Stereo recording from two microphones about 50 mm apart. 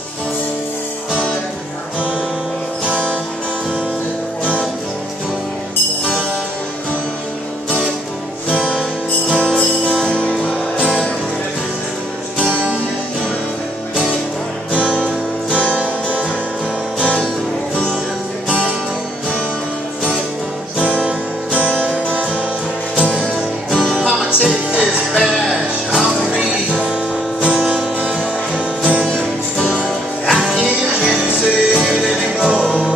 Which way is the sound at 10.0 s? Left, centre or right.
Left.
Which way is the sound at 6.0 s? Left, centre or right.
Right.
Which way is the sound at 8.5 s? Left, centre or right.
Centre.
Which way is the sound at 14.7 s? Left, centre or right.
Centre.